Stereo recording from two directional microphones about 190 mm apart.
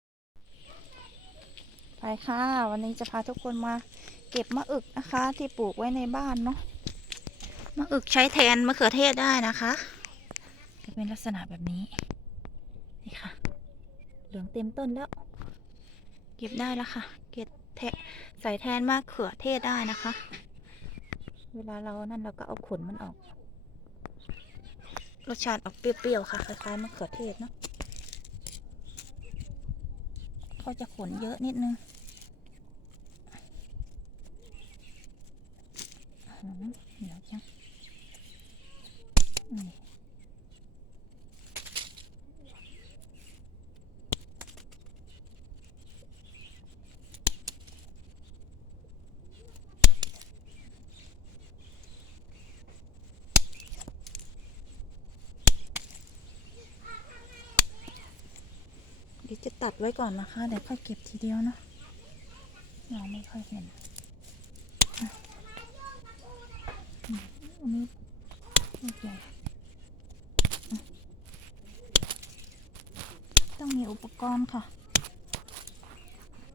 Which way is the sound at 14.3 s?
5° right (ahead or behind).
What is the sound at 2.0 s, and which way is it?
Speech, 25° right (ahead or behind).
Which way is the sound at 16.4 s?
Centre (ahead or behind).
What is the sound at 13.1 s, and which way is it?
Whispering, centre (ahead or behind).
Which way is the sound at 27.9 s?
60° left (ahead or behind).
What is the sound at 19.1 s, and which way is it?
Speech, 15° left (ahead or behind).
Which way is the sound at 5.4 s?
Centre (ahead or behind).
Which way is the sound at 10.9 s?
Centre (ahead or behind).